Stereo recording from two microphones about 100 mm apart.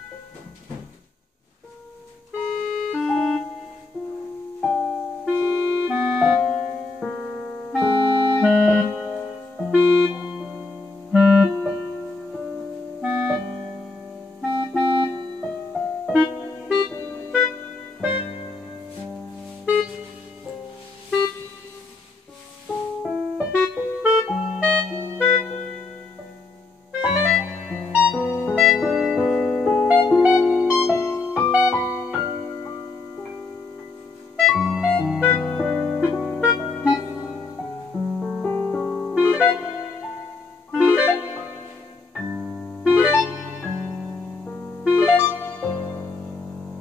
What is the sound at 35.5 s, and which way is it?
Music, 5° left (ahead or behind).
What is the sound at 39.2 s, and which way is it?
Music, 25° left (ahead or behind).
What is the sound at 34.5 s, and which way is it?
Music, centre (ahead or behind).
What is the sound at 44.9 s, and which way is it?
Music, 15° right (ahead or behind).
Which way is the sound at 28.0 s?
5° right (ahead or behind).